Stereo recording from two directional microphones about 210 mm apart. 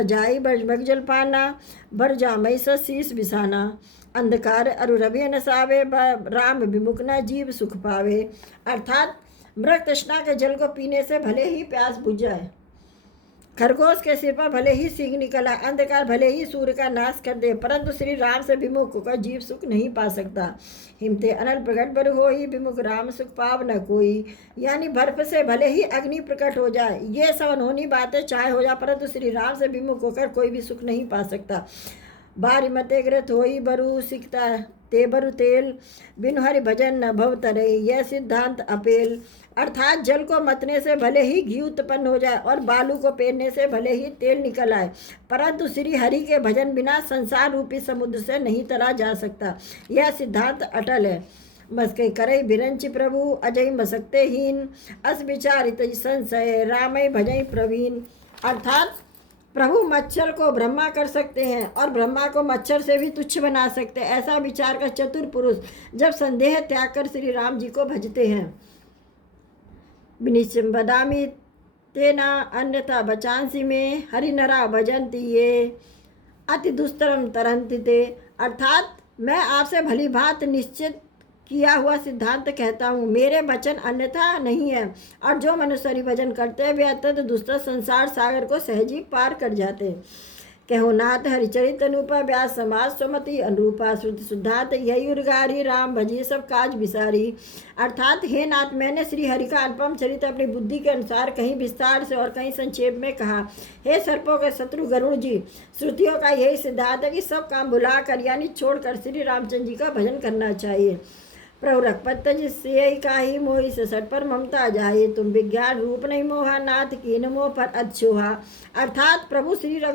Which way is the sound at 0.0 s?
45° left (ahead or behind).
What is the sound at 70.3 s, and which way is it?
Speech, 40° left (ahead or behind).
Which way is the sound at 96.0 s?
30° left (ahead or behind).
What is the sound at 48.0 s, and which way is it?
A woman's voice, 50° left (ahead or behind).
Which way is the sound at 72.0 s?
40° left (ahead or behind).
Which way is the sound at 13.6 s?
55° left (ahead or behind).